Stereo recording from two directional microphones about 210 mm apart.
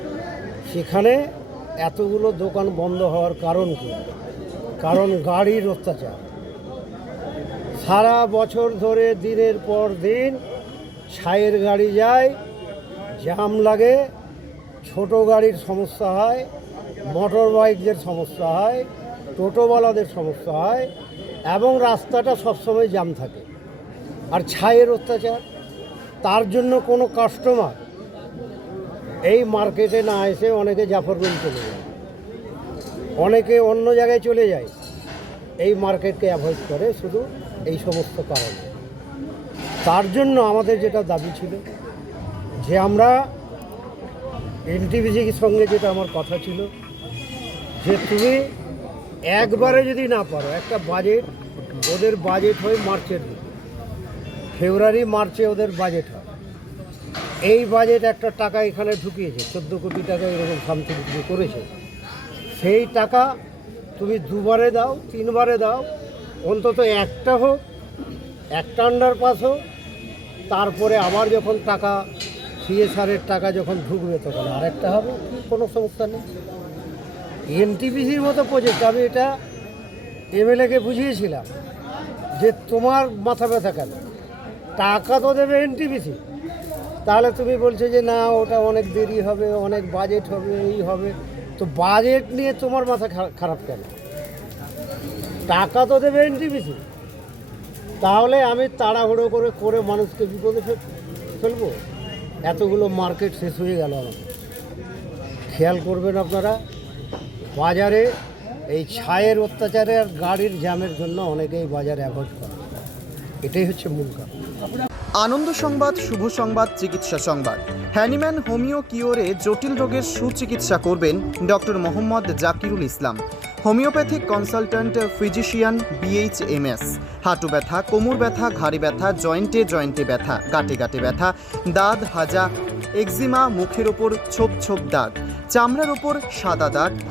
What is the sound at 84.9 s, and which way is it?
Speech, 5° right (ahead or behind).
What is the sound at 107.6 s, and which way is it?
Speech, centre (ahead or behind).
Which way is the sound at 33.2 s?
Centre (ahead or behind).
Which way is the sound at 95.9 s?
Centre (ahead or behind).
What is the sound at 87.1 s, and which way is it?
Speech, 5° right (ahead or behind).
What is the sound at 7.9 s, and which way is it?
Speech, centre (ahead or behind).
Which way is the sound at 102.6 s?
5° right (ahead or behind).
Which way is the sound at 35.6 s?
Centre (ahead or behind).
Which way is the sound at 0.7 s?
Centre (ahead or behind).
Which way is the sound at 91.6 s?
Centre (ahead or behind).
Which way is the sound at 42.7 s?
Centre (ahead or behind).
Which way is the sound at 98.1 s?
Centre (ahead or behind).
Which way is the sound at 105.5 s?
Centre (ahead or behind).